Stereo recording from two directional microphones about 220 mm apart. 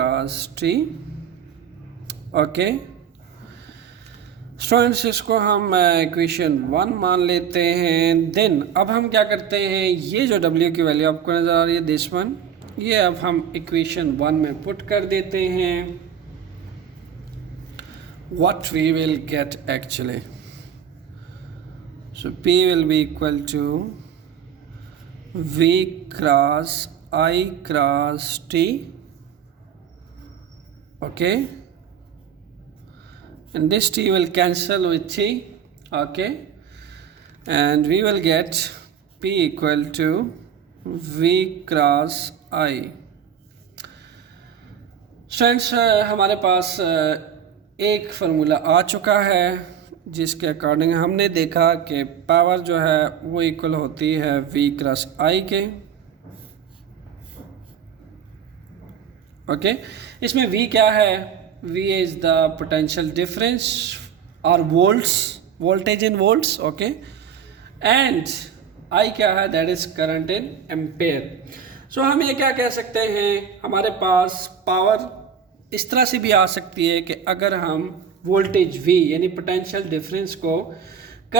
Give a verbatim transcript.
T. Okay students, इसको हम equation one मान लेते हैं। देन अब हम क्या करते हैं, ये जो W की वैल्यू आपको नज़र आ रही है दिस वन, ये अब हम इक्वेशन वन में पुट कर देते हैं। What we will get actually, so P will be equal to V cross I cross T, okay, and this T will cancel with T, okay, and we will get P equal to V cross I। Friends, हमारे पास एक formula आ चुका है जिसके according हमने देखा कि power जो है वो इक्वल होती है V क्रॉस I के। ओके, इसमें V क्या है, V is the potential difference और volts, voltage in volts, okay, and I क्या है, that is current in ampere. सो हम ये क्या कह सकते हैं, हमारे पास पावर इस तरह से भी आ सकती है कि अगर हम वोल्टेज V यानी पोटेंशियल डिफरेंस को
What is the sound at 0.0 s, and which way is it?
Speech, 50° right (ahead or behind).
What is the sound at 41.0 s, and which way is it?
A man's voice, 50° right (ahead or behind).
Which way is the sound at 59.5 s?
50° right (ahead or behind).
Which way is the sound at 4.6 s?
45° right (ahead or behind).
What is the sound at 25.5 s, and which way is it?
Speech, 50° right (ahead or behind).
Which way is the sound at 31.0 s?
50° right (ahead or behind).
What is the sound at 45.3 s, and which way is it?
A man's voice, 50° right (ahead or behind).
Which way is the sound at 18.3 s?
50° right (ahead or behind).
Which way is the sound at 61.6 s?
50° right (ahead or behind).